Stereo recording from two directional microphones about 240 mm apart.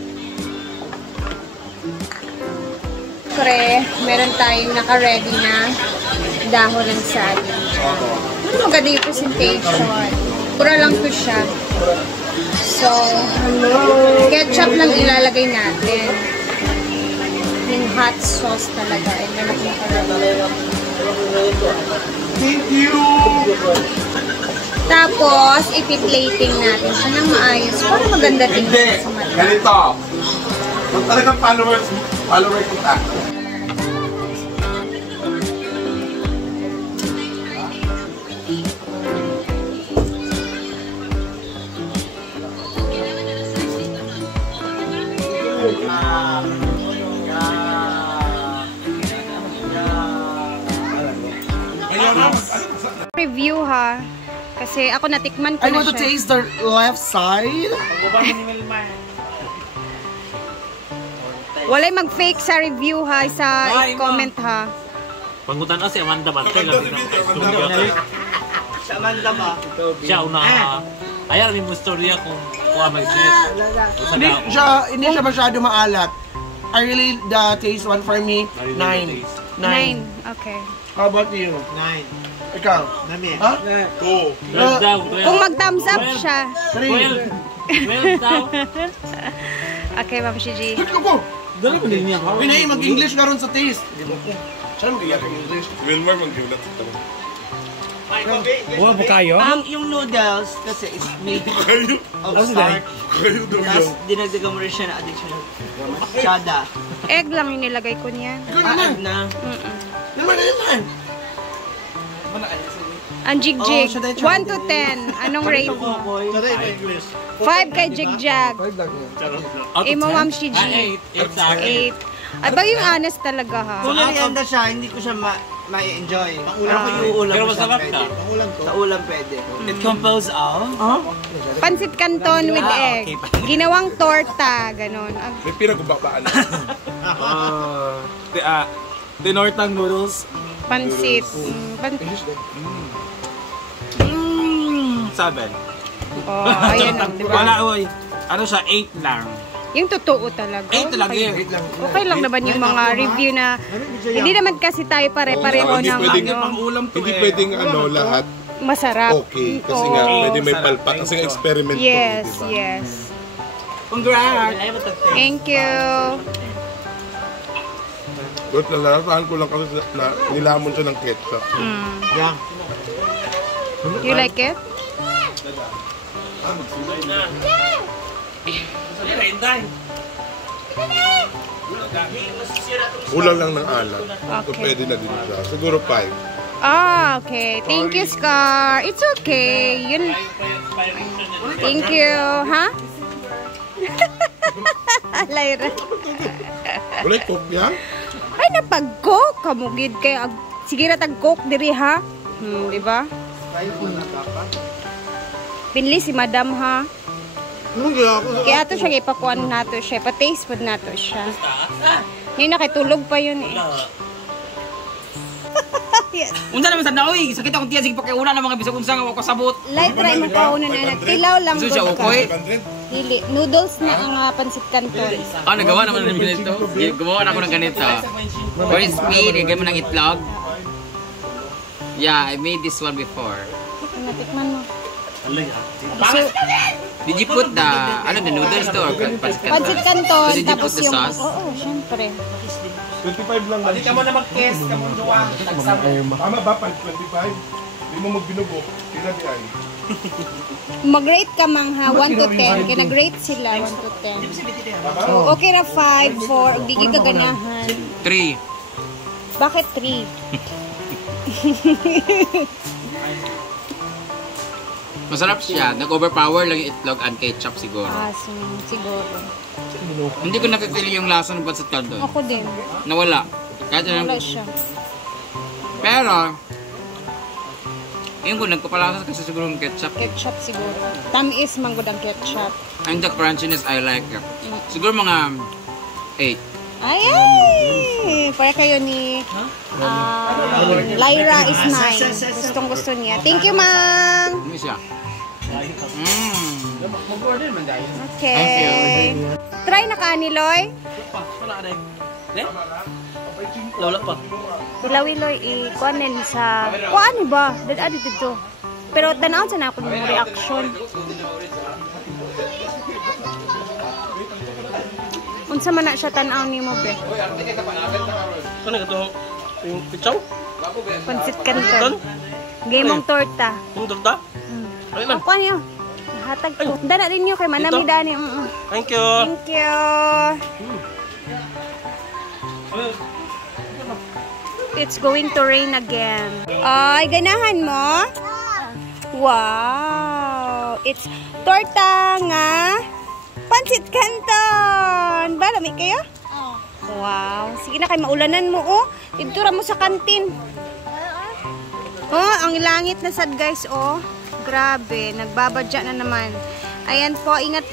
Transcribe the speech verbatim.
Pre, meron tayong naka-ready na dahon ng saging. Ano maganda yung presentation? Pura lang po siya. So, ketchup lang ilalagay natin. Yung hot sauce talaga. Ay, meron ko naka-ready. Thank you! Tapos, ipi-plating natin siya ng maayos para maganda tingnan sa mata. Ganito! Kung talagang followers, followers kita. Review ha. Kasi ako natikman ko I na want siya. To taste the left side. Walay mag-fake sa review ha, sa comment ha. Pangutan na si Amanda ba? Si Amanda ba? Siya una. Ayaw rin mo storya kung kuha mag-sweet. Hindi siya masyado maalat. I really, the taste one for me, nine. Nine. Okay. How about you? Nine. Ikaw? Nami. Ha? Two. Kung mag-thumbs up siya. Three. Twelve daw. Okay, Papa Shiji. Ito ko! Dala mo din niya. Pinayin mag-English na rin sa taste. Saan mag-iyak ang English? Wilmar mag-iulat ito. Wala po kayo? Yung noodles, kasi it's made of starch. Tapos dinagdagan mo rin siya na additional. Chada. Egg lang yung nilagay ko niyan. Egg na? Naman na naman. Ang Jigjig. one to ten. Anong rate mo? five kay Jigjag. Eh mo, Ma'am Shiji. eight. At ba yung honest talaga ha? Kung narianda siya, hindi ko siya ma-enjoy. Pero kung iuulam mo siya, pwede. Sa ulam pwede. It composed of? Pansit canton with egg. Ginawang torta. Ganon. May pinagubabaan. Dinortang noodles. Pansit. Seven. Oh, ayan o, diba? Wala, oy. Ano siya? Eight lang. Yung totoo talaga. Eight lang yun. Okay lang naman yung mga review na hindi naman kasi tayo pare-pareho ng ano. Hindi pwedeng ano lahat masarap. Okay. Kasi nga pwede may palpak. Kasi nga experiment. Yes, yes. Congrats! Thank you. But nalalasahan ko lang kasi nilamon siya ng ketchup. Yeah. You like it? Ah, magsulay na. Kulang lang ng alat. Okay. So, pwede na din siya. Siguro five. Ah, okay. Thank Sorry. you, Scar. It's okay. Yun. Thank you. Ha? Lyra. Wala coke niya? Ay, napag-coke. Kamugid kayo. Sige na tag-coke diri, ha? Hmm, diba? Pinli si Madam, ha? Kaya ato siya ipakuan nato siya. Pa-taste food nato siya. Ngayon nakitulog pa yun, eh. Unsa naman sad na oy, sakit akong tiyan sige pakiuna na mga bisag unsa nga ako kasabot. Light try mo kauna na tilaw lang gud ka. Dili, noodles na ang uh, pansit canton. Ah, nagawa naman ng ganito. Gumawa na ako ng ganito. First speed, igay mo ng itlog. Yeah, I made this one before. Natikman mo. Did you put the ano the noodles to or pansit canton? Pansit canton so, tapos yung oo, syempre. twenty-five lang. Hindi ka mo na mag-kiss, ka mo duwa. Tama ba, twenty-five? Hindi mo magbinugo. Sila di ay. Mag-rate ka mang ha, one to ten. Kaya nag-rate sila, one to ten. So, okay na five, four. Hindi ka ganahan. three. Bakit three? Masarap siya. Nag-overpower lang yung itlog and ketchup siguro. Ah, siguro. Hindi ko napipili yung lasa ng pansit canton. Ako din. Nawala. Kahit wala siya. Pero, yun ko, nagpapalasa kasi siguro yung ketchup. Ketchup siguro. Tamis manggod ang ketchup. And the crunchiness, I like it. Mm. Siguro mga eight. Ay, ay! Para kayo ni uh, Lyra is nine. Gustong gusto niya. Thank you, Mang! Ano siya? Mm. Okay. Try na ka, Niloy? Wala rin. Eh? Wala pa. Ilawiloy, i-kuanin sa... Kuan ba? Dad-adi dito. Pero tanaw sa na ako yung reaction. Unsa man na siya tanaw ni mo, be? Ano ka ito? Yung pichaw? Pansit canton. Game mong torta. Yung torta? Ay man. Kuan yun. Hatag ko. Dala rin nyo kay Manami Dani. Mm -mm. Thank you. Thank you. It's going to rain again. Ay, ganahan mo? Wow. It's torta nga pansit canton. Balami kayo? Wow. Sige na kay maulanan mo, oh. Idura mo sa kantin. Oh, ang langit na sad, guys, oh. Grabe, nagbabadya na naman. Ayan po, ingat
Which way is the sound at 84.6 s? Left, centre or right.
Centre.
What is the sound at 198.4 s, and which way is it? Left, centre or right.
Speech, centre.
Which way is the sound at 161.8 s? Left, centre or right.
Centre.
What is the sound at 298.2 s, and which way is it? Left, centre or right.
A child's voice, centre.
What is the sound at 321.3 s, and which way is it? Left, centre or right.
Speech, centre.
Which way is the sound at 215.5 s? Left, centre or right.
Centre.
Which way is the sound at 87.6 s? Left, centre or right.
Centre.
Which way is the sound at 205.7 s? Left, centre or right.
Centre.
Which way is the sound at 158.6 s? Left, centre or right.
Centre.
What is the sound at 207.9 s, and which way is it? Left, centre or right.
Speech, centre.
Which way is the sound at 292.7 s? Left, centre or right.
Centre.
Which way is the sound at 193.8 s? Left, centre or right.
Centre.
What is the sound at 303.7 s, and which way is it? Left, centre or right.
A child's voice, centre.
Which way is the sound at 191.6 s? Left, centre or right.
Centre.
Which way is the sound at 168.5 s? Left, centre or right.
Centre.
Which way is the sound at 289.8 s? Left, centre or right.
Centre.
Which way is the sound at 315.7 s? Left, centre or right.
Centre.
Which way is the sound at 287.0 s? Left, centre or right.
Left.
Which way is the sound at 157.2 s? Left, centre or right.
Centre.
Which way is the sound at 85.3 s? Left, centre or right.
Centre.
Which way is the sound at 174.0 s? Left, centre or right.
Centre.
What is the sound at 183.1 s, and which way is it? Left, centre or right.
A man's voice, centre.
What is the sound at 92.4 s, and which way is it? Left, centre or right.
A man's voice, left.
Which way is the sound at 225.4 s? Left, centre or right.
Centre.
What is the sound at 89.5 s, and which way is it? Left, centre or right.
Music, centre.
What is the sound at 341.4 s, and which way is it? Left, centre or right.
Speech, centre.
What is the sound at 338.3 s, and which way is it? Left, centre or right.
Music, centre.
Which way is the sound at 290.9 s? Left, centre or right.
Centre.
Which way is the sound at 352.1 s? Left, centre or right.
Centre.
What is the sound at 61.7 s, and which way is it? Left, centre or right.
A woman's voice, centre.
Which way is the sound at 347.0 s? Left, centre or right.
Centre.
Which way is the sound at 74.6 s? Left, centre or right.
Centre.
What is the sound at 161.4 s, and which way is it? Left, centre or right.
A man's voice, centre.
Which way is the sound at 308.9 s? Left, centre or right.
Centre.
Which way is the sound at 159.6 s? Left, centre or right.
Centre.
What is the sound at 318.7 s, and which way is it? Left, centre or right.
Speech, centre.